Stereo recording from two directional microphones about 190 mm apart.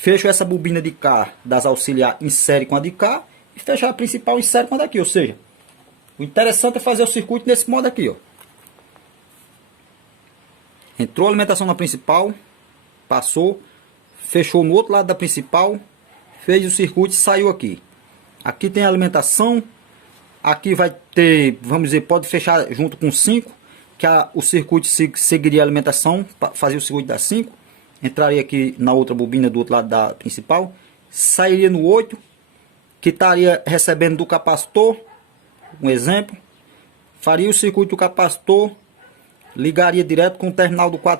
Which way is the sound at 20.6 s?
50° right (ahead or behind).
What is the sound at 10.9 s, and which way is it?
Speech, 55° right (ahead or behind).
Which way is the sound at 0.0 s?
55° right (ahead or behind).